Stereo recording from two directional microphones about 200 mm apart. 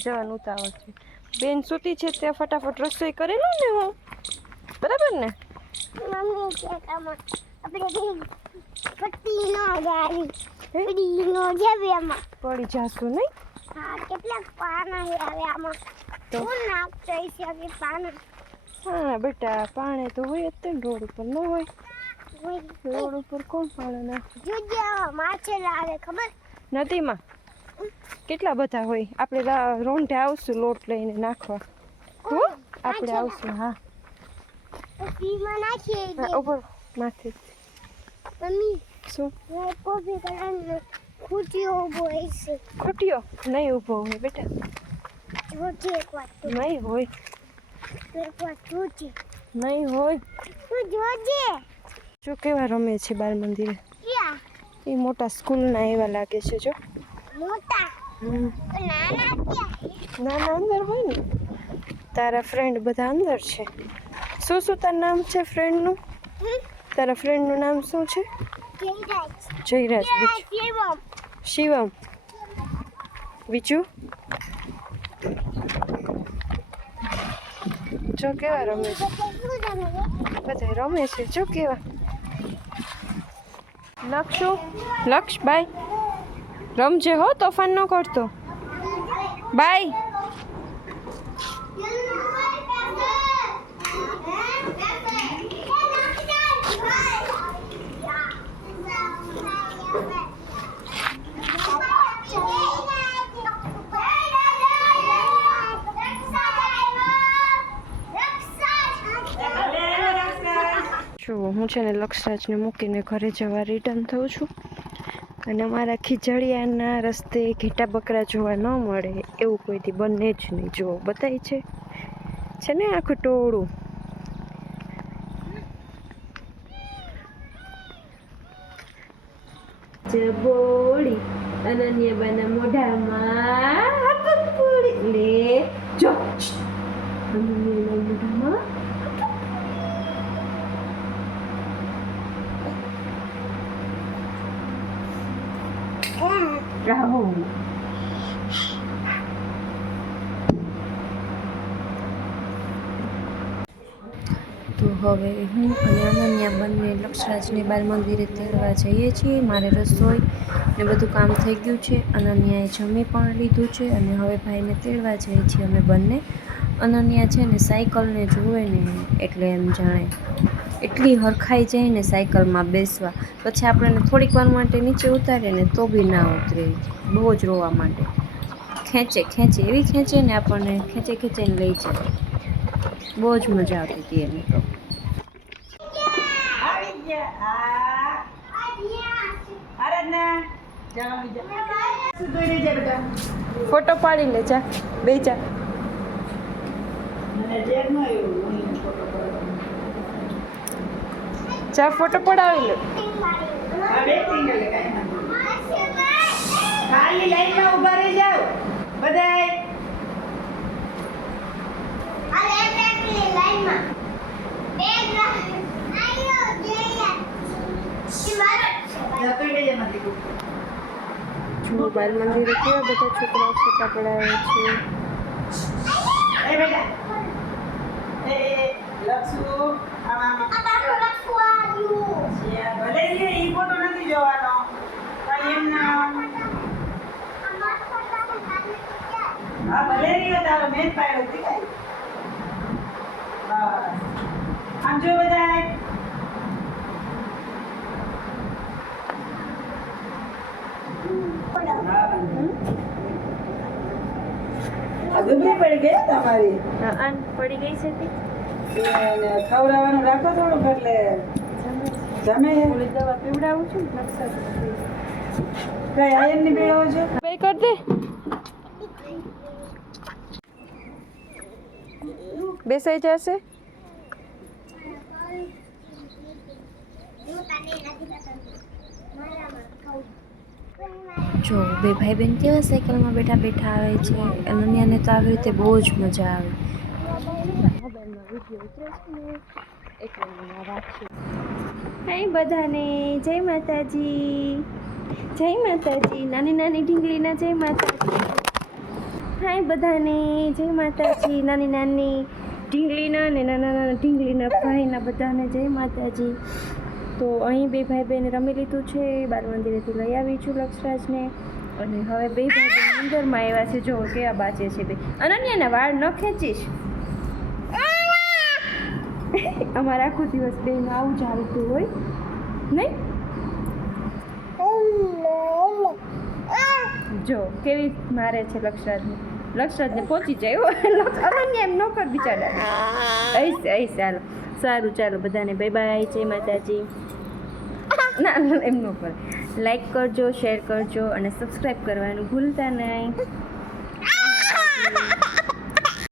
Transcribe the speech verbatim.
જવાનું ઉતાવળ છે. બેન સૂતી છે ત્યાં ફટાફટ રસોઈ કરી લો ને હું, બરાબર ને? મમ્મી આપણે પટ્ટી નો ગાડી પડી નો જાવે આમાં પડી જાશું નહીં? હા, કેટલાક પાના આવે આમાં તો નાખતો છે કે પાના. હા બેટા, પાણી તો હોય જ તે રોડ ઉપર ન હોય? રોડ ઉપર કોણ પાણી નાખે? જોજે માછલા આવે ખબર નદીમાં કેટલા બધા હોય. આપણે રોંઢે આવશું લોટ લઈને નાખવા. હો આપણે આવશું. હા પીમાં નાખીએ ઉપર માથે. મમ્મી શું કોફી કરવાનો ખૂટીઓ ઊભો છે? ખૂટીઓ નહીં ઊભો હોય બેટા. જોજે એકવાર નહીં હોય. એકવાર જોજે નહીં હોય. તું જોજે. જો કેવા રમે છે બાળ મંદિરે. ક્યાં? એ મોટા સ્કૂલના એવા લાગે છે. જો મોટા. હમ નાના ક્યાં? નાના અંદર હોય ને. તારા ફ્રેન્ડ બધા અંદર છે. શું શું તારું નામ છે ફ્રેન્ડનું? તારા ફ્રેન્ડનું નામ શું છે? જયરાજ. જયરાજ. શિવમ. શિવમ. બીજું? જો કેવા રમે છે. બધા રમે છે. જો કેવા. લક્ષુ લક્ષ બાય રમજે હો, તોફાન ન કરતો. બાય. હું છે ને લક્ષરાજને મૂકીને ઘરે જવા રિટર્ન થઉં છું. અને અમારા ખીજડીયાના રસ્તે ઘેટા બકરા જોવા ન મળે એવું કોઈથી બને જ નહીં. જો બતાય છે છે ને આખું ટોળું. જબોળી અનન્યાબાના મોઢામાં પૂરી લે. જો અનન્યાના મોઢામાં રાહુ. તો હવે હું અને અનન્યા બંને લક્ષરાજને બાલ મંદિરે તેડવા જઈએ છીએ. મારે રસોઈ ને બધું કામ થઈ ગયું છે. અનન્યાએ જમી પણ લીધું છે અને હવે ભાઈને તેડવા જઈએ છીએ અમે બંને. અનન્યા છે ને સાયકલને જુએ ને એટલે એમ જાણે એટલી હરખાઈ જાય ને સાયકલમાં બેસવા. પછી આપણને થોડીક વાર માટે નીચે ઉતારે ને તો બી ના ઉતરે. બહુ જ રોવા માટે ખેંચે ખેંચે એવી ખેંચે ને આપણને ખેંચે ખેંચીને લઈ જાય. બહુ જ મજા આવતી હતી એને તો. ફોટો પાડી લે જા બે જા ચા ફોટો પડાવી લે ખાલી લાઈનમાં ઊભા રહી જાવ બધાય અરે એકલી લાઈનમાં બેગ આયો જેયા ઈ મારો લપેટે જ મત દીકુ જો બાલ મંદિરે કેવા બધા છોકરાઓ ફોટા પડાવે છે એ બેટા એ લક્ષુ આમાં આ તારો લક્ષુ આવ્યો છે ભલે લે ઈ ફોટો નથી જોવાનો પણ એમના આ ભલે રે તારો મેન પાડ્યો દેખાય બસ આમ જો બધાય અગુબી પડી ગઈ તમારી હા આન પડી ગઈ છે તી એને ખવડાવવાનું રાખો થોડું એટલે જમે થોડી દવા પીવડાવું છું નકસર કઈ આયન ની પીવડાવો છો બે કર દે બેસાઈ જશે જો બે ભાઈ બહેન કેવા સાયકલમાં બેઠા બેઠા આવે છે અનન્યાને તો આવી રીતે બહુ જ મજા આવે હાય બધાને જય માતાજી જય માતાજી નાની નાની ઢીંગલીના જય માતાજી હાય બધાને જય માતાજી નાની નાની ઢીંગલીના ને નાના નાના ઢીંગલીના ભાઈના બધાને જય માતાજી તો અહીં બે ભાઈ બહેન રમી લીધું છે બાલ મંદિરેથી લઈ આવી છું લક્ષરાજને અને હવે બે ભાઈ બહેન મંદિરમાં આવ્યા છે જો કેવા બાચે છે બે અનન્યાના વાળ ન ખેંચીશ અમારા આખો દિવસ બેન આવું ચાલતું હોય નહીં જો કેવી મારે છે લક્ષરાજને લક્ષરાજને પહોંચી જાય અનન્યા એમ ન કર બિચારા આઈસ આઈસ ચાલો સારું ચાલો બધાને બાય બાય જય માતાજી ના એમ ન કરે લાઈક કરજો શેર કરજો અને સબસ્ક્રાઈબ કરવાનું ભૂલતા નહીં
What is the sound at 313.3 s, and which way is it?
A woman's voice, 10° left (ahead or behind).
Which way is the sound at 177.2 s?
15° right (ahead or behind).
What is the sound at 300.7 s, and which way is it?
A woman's voice, 10° left (ahead or behind).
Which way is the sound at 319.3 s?
10° left (ahead or behind).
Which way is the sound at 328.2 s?
10° left (ahead or behind).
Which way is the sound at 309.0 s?
10° left (ahead or behind).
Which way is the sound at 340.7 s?
10° left (ahead or behind).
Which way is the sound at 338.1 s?
10° left (ahead or behind).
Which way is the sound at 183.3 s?
5° right (ahead or behind).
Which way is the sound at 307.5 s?
30° right (ahead or behind).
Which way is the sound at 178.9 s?
15° right (ahead or behind).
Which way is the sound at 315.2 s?
Centre (ahead or behind).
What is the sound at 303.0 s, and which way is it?
Speech, centre (ahead or behind).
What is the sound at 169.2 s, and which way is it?
Speech, 10° right (ahead or behind).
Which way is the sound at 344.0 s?
5° right (ahead or behind).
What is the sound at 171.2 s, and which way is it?
Speech, 15° right (ahead or behind).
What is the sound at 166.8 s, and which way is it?
Speech, 15° right (ahead or behind).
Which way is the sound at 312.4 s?
10° right (ahead or behind).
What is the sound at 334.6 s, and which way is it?
Speech, 10° left (ahead or behind).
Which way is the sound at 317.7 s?
Centre (ahead or behind).